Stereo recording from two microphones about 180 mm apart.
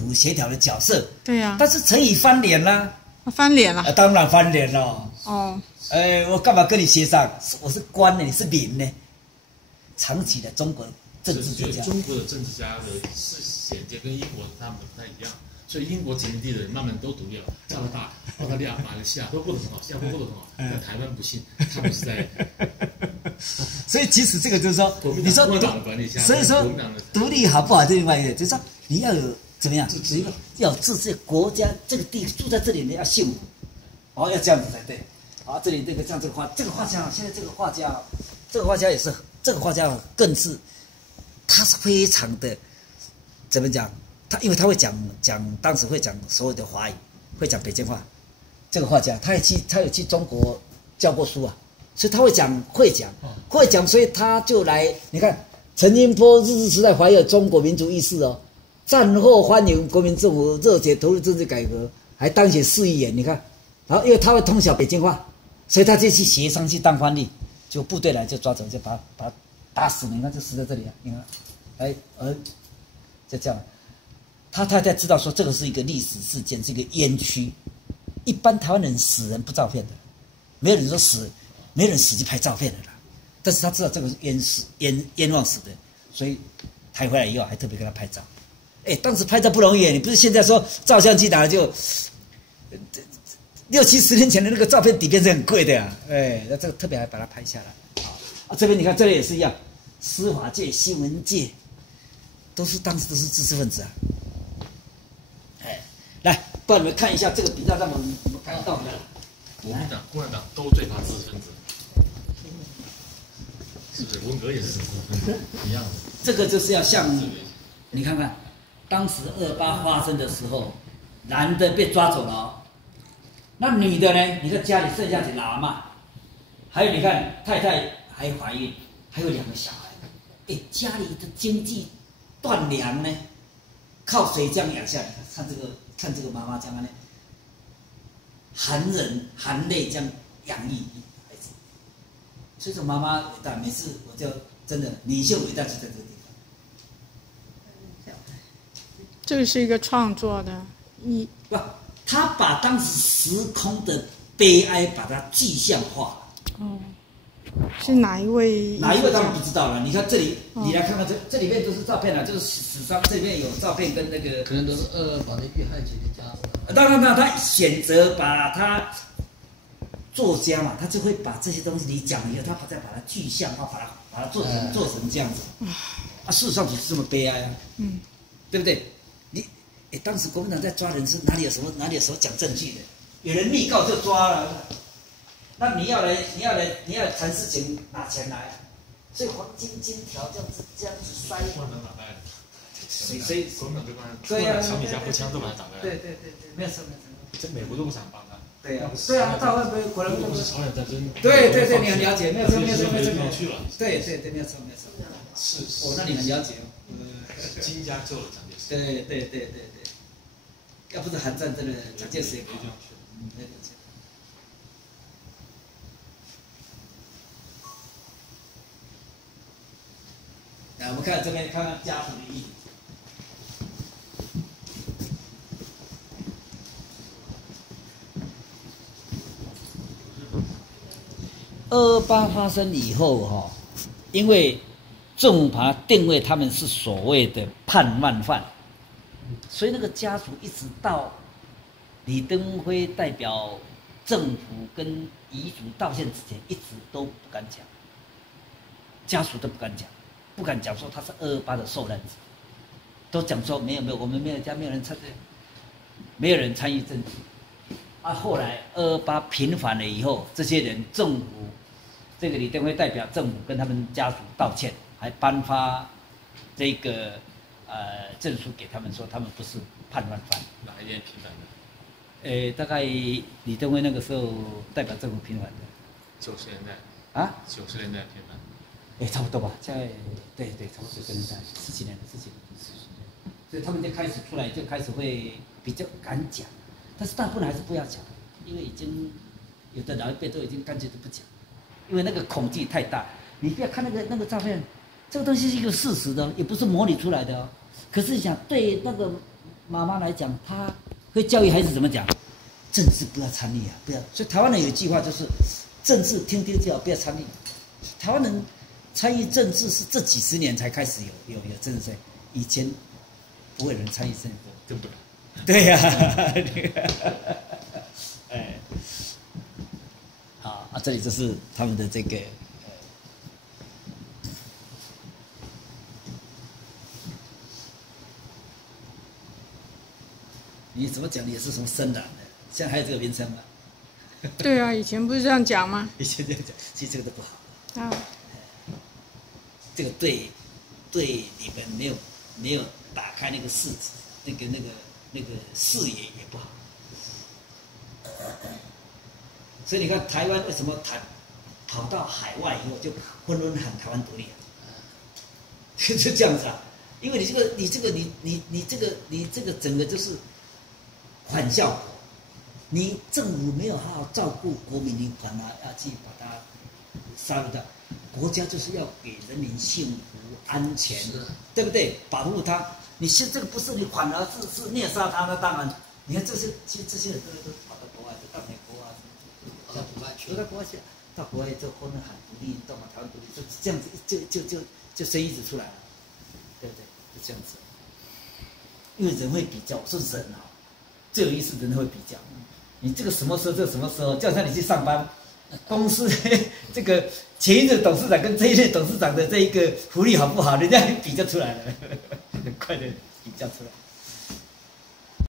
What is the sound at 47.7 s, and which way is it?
A man's voice, 55° left (ahead or behind).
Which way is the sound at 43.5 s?
55° left (ahead or behind).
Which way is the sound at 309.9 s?
55° left (ahead or behind).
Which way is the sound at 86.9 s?
45° left (ahead or behind).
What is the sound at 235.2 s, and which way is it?
Speech, 30° left (ahead or behind).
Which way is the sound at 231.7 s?
30° left (ahead or behind).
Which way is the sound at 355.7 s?
45° right (ahead or behind).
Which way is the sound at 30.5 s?
25° left (ahead or behind).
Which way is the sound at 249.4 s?
5° right (ahead or behind).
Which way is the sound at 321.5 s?
45° left (ahead or behind).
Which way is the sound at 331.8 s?
50° right (ahead or behind).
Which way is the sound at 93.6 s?
55° left (ahead or behind).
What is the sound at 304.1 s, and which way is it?
Speech, 55° left (ahead or behind).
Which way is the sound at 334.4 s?
5° left (ahead or behind).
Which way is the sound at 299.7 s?
35° left (ahead or behind).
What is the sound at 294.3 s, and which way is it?
Speech, 10° right (ahead or behind).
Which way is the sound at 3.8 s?
40° left (ahead or behind).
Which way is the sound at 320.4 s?
25° left (ahead or behind).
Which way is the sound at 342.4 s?
40° right (ahead or behind).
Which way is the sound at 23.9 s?
50° left (ahead or behind).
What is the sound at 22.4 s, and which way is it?
A woman's voice, 50° left (ahead or behind).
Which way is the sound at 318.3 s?
50° left (ahead or behind).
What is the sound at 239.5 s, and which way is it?
A man's voice, centre (ahead or behind).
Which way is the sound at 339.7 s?
40° right (ahead or behind).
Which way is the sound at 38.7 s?
20° left (ahead or behind).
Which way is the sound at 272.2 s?
Centre (ahead or behind).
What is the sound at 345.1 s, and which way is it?
Speech, 35° right (ahead or behind).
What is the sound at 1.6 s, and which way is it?
A woman's voice, 45° left (ahead or behind).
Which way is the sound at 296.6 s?
35° left (ahead or behind).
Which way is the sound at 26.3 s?
50° left (ahead or behind).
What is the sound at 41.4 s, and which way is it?
Speech, 55° left (ahead or behind).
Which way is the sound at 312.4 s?
55° left (ahead or behind).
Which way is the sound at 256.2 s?
Centre (ahead or behind).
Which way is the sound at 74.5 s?
30° left (ahead or behind).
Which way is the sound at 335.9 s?
50° right (ahead or behind).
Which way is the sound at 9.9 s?
40° left (ahead or behind).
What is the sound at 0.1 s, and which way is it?
Speech, 40° left (ahead or behind).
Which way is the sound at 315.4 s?
50° left (ahead or behind).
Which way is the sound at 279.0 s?
15° right (ahead or behind).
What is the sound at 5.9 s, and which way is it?
Speech, 40° left (ahead or behind).